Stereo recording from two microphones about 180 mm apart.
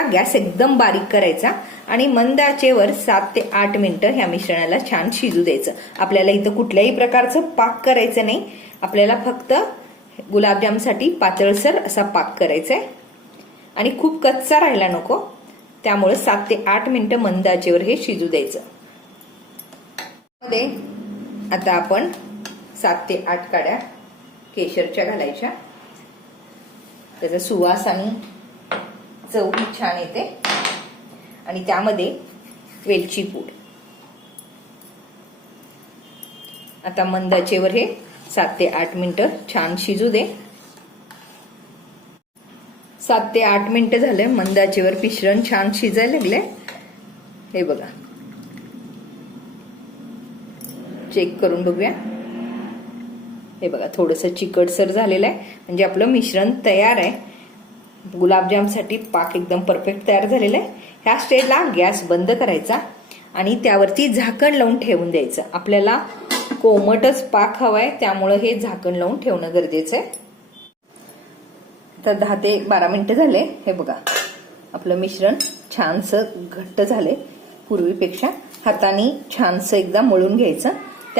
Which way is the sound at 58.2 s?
40° left (ahead or behind).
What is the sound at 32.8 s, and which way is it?
A woman's voice, 45° left (ahead or behind).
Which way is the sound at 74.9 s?
35° right (ahead or behind).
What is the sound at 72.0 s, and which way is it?
A woman's voice, 30° right (ahead or behind).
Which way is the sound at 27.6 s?
35° left (ahead or behind).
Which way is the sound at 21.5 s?
40° left (ahead or behind).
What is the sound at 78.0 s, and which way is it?
A woman's voice, 40° right (ahead or behind).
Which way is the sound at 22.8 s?
55° left (ahead or behind).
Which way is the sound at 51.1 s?
55° left (ahead or behind).